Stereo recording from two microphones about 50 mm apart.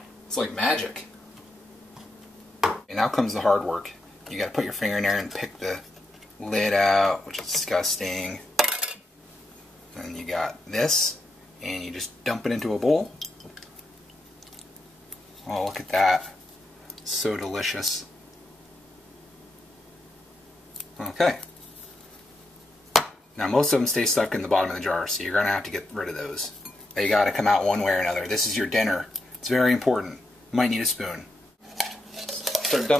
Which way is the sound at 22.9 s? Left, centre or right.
Centre.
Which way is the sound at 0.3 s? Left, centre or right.
Centre.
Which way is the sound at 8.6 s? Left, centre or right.
Right.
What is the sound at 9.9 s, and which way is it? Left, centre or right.
Speech, centre.